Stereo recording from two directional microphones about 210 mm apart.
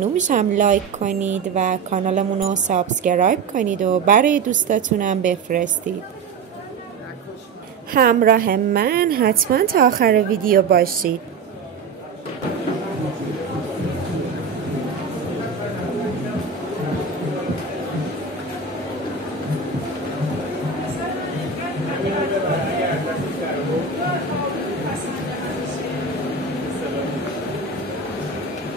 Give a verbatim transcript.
میشم لایک کنید و کانالمون رو سابسکرایب کنید و برای دوستاتونم بفرستید. همراه من حتما تا آخر ویدیو باشید.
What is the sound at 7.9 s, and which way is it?
A woman's voice, 45° right (ahead or behind).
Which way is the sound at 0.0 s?
35° right (ahead or behind).